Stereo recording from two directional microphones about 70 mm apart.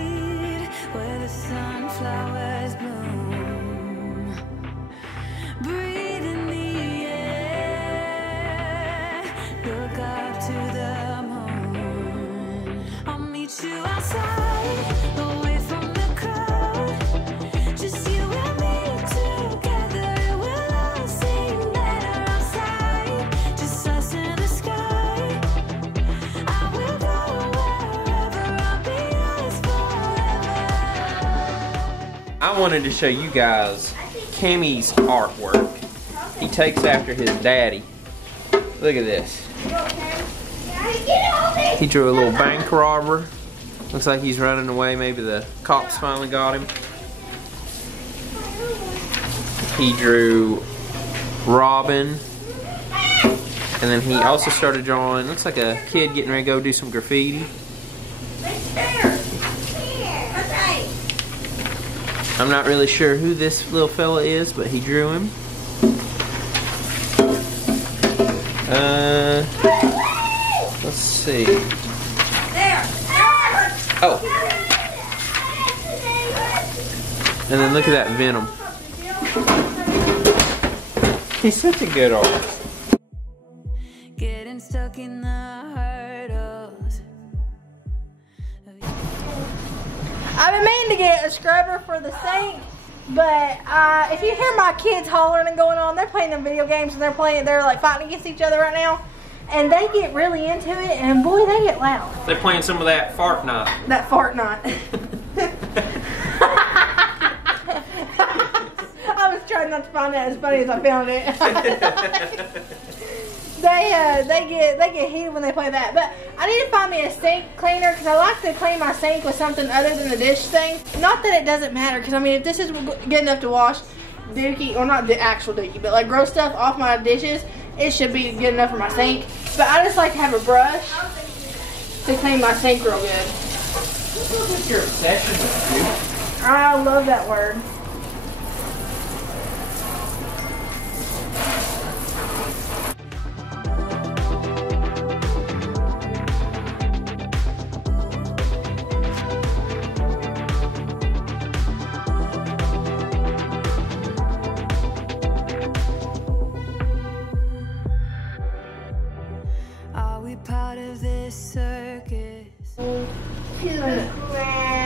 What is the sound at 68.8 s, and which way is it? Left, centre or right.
A man's voice, right.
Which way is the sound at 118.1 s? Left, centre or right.
Right.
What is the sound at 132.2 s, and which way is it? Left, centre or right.
Speech, right.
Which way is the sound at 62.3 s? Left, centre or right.
Right.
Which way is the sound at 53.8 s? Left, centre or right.
Right.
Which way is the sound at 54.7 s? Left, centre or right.
Right.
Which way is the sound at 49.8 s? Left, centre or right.
Right.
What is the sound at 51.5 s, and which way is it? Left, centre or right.
Speech, right.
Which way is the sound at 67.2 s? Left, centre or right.
Centre.